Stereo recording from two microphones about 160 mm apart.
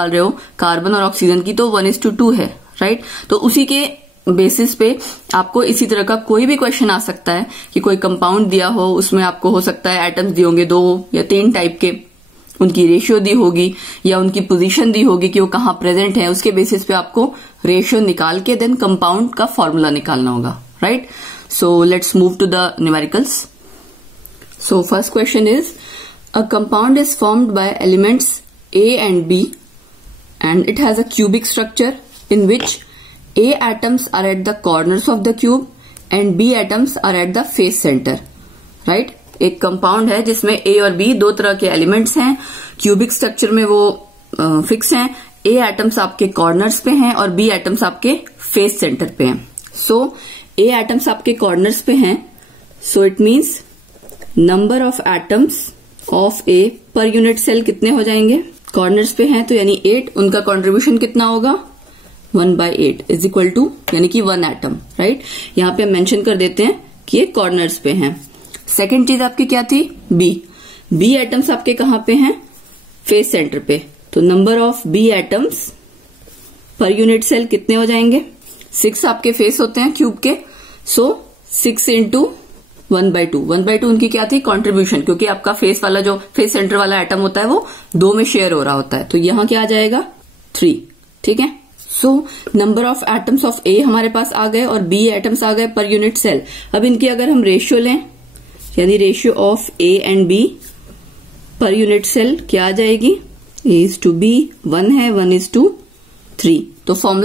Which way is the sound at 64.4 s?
30° right (ahead or behind).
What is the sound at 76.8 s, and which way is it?
Speech, 40° right (ahead or behind).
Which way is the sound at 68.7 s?
15° right (ahead or behind).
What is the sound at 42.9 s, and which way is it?
Speech, 20° right (ahead or behind).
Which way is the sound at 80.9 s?
35° right (ahead or behind).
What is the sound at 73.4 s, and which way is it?
Speech, 40° right (ahead or behind).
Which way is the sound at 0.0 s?
10° right (ahead or behind).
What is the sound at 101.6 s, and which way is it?
Speech, 40° right (ahead or behind).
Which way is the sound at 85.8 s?
10° right (ahead or behind).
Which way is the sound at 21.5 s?
20° right (ahead or behind).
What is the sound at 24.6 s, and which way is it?
Speech, 20° right (ahead or behind).